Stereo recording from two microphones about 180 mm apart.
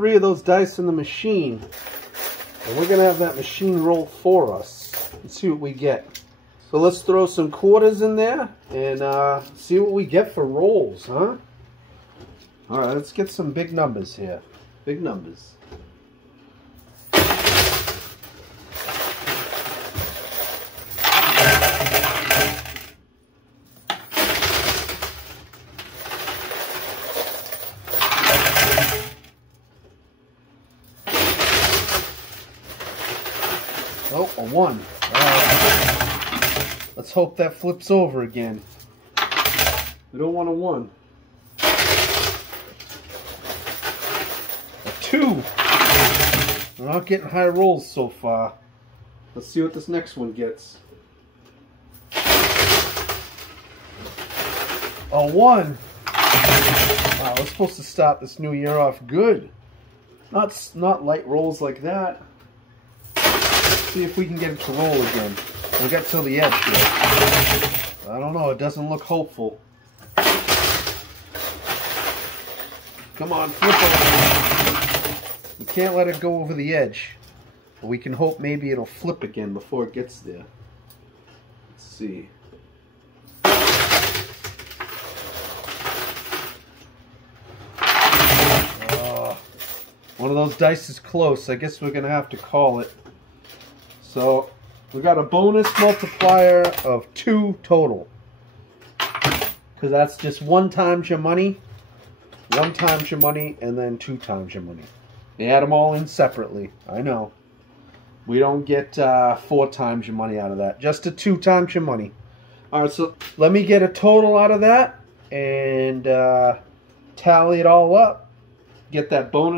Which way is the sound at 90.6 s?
55° right (ahead or behind).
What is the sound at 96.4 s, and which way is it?
Speech, 60° right (ahead or behind).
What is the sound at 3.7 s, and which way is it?
Speech, 25° right (ahead or behind).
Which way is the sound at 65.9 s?
55° right (ahead or behind).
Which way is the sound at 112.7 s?
40° right (ahead or behind).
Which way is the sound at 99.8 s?
50° right (ahead or behind).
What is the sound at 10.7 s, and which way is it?
Speech, 55° right (ahead or behind).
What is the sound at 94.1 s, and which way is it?
Speech, 50° right (ahead or behind).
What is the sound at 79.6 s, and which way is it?
Speech, 40° right (ahead or behind).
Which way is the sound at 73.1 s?
50° right (ahead or behind).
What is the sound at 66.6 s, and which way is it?
Coin, 5° right (ahead or behind).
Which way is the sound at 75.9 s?
60° right (ahead or behind).